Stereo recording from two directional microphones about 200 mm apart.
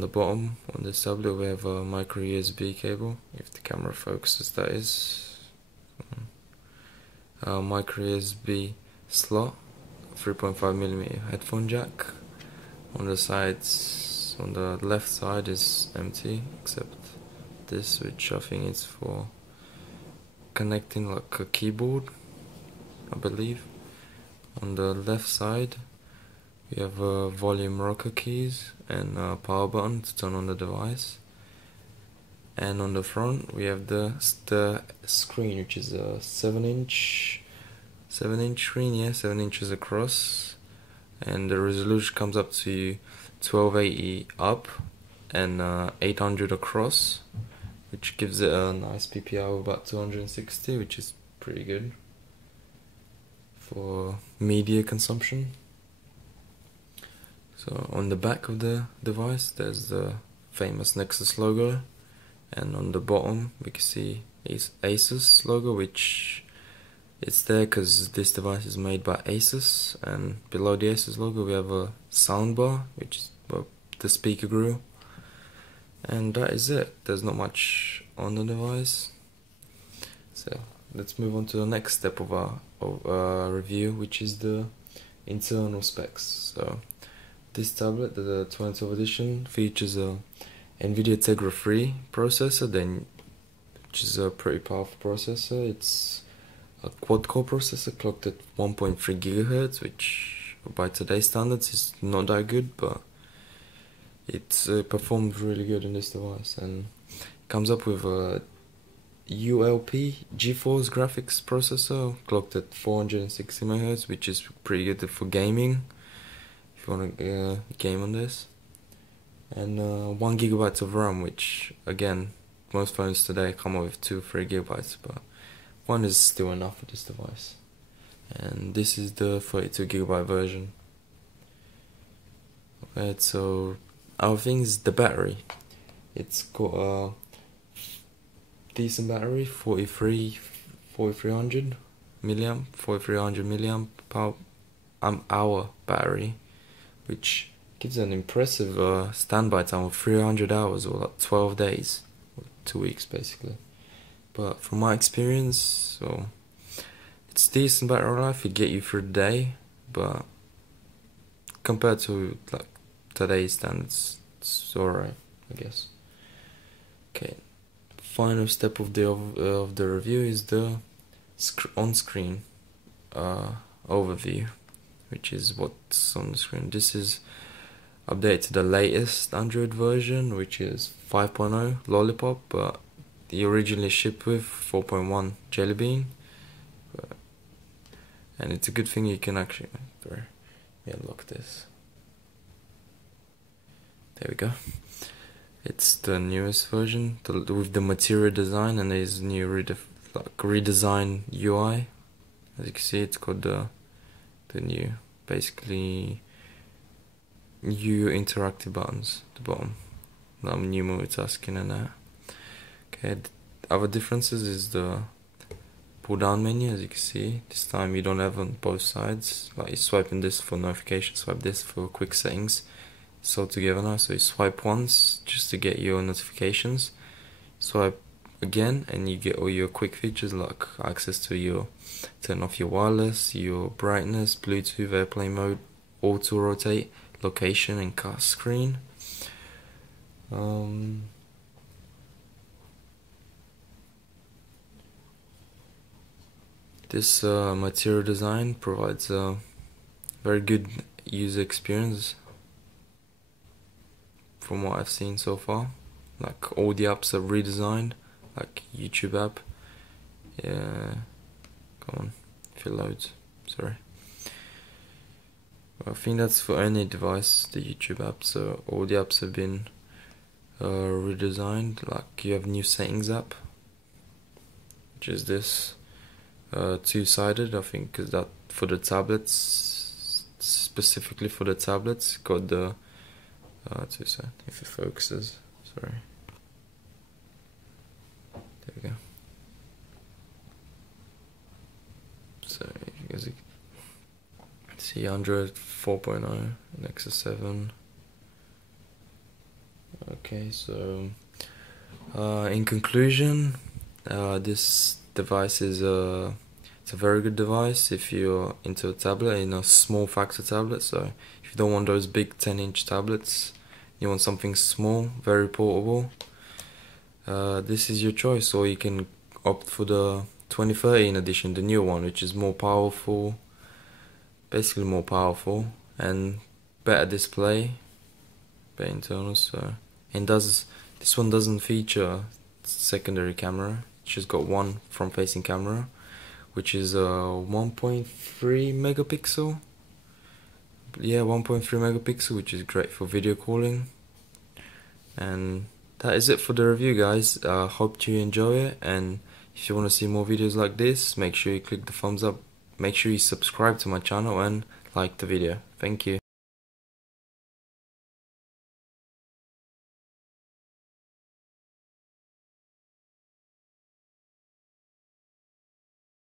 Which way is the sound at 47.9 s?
10° right (ahead or behind).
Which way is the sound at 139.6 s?
15° right (ahead or behind).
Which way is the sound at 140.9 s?
30° right (ahead or behind).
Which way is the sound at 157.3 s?
15° right (ahead or behind).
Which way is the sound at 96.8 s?
15° right (ahead or behind).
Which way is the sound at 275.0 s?
10° right (ahead or behind).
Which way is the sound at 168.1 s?
45° right (ahead or behind).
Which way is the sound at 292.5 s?
10° right (ahead or behind).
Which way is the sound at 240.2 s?
30° right (ahead or behind).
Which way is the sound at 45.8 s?
10° right (ahead or behind).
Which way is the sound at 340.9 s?
10° right (ahead or behind).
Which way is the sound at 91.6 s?
10° right (ahead or behind).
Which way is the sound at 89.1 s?
10° right (ahead or behind).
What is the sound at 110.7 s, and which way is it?
Speech, 10° right (ahead or behind).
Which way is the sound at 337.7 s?
25° right (ahead or behind).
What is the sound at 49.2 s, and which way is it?
Speech, 35° right (ahead or behind).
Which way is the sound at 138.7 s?
30° right (ahead or behind).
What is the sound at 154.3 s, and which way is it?
Speech, 25° right (ahead or behind).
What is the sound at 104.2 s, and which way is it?
Speech, 10° right (ahead or behind).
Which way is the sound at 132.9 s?
20° right (ahead or behind).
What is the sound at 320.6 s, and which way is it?
Speech, 10° right (ahead or behind).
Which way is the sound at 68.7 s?
10° right (ahead or behind).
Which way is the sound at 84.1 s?
30° right (ahead or behind).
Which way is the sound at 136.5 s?
35° right (ahead or behind).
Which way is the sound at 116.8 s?
25° right (ahead or behind).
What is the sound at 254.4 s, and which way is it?
Speech, 5° right (ahead or behind).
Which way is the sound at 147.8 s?
30° right (ahead or behind).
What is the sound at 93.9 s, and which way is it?
Speech, 10° right (ahead or behind).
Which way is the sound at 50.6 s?
20° right (ahead or behind).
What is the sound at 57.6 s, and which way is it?
Speech, 10° right (ahead or behind).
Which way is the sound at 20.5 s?
10° right (ahead or behind).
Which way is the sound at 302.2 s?
5° right (ahead or behind).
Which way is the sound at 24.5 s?
10° right (ahead or behind).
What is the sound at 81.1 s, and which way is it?
Speech, 25° right (ahead or behind).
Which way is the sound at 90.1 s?
25° right (ahead or behind).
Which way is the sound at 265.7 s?
10° right (ahead or behind).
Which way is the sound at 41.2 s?
10° right (ahead or behind).